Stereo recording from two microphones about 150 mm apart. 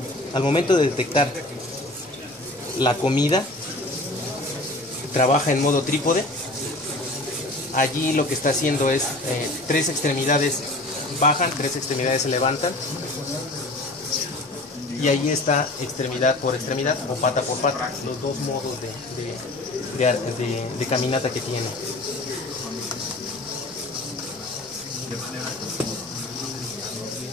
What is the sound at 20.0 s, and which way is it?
Speech, 50° left (ahead or behind).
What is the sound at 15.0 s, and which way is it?
Speech, 55° left (ahead or behind).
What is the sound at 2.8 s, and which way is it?
Speech, 30° left (ahead or behind).